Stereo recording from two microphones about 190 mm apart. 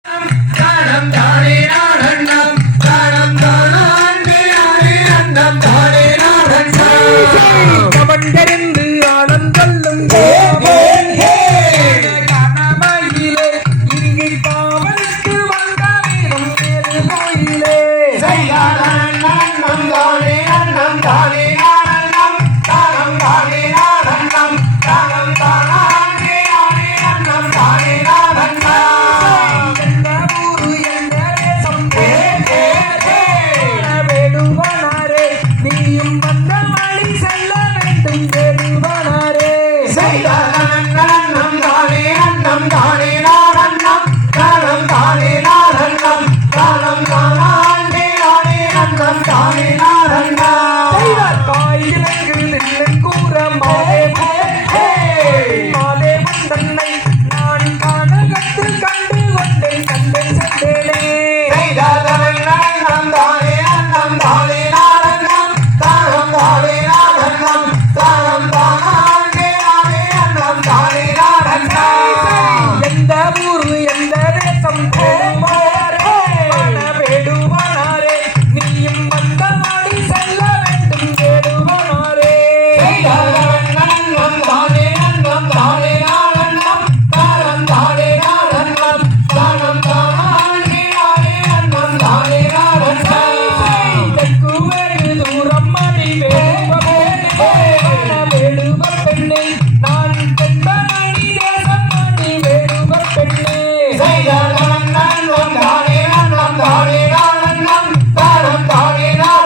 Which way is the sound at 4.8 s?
65° right (ahead or behind).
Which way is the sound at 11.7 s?
35° right (ahead or behind).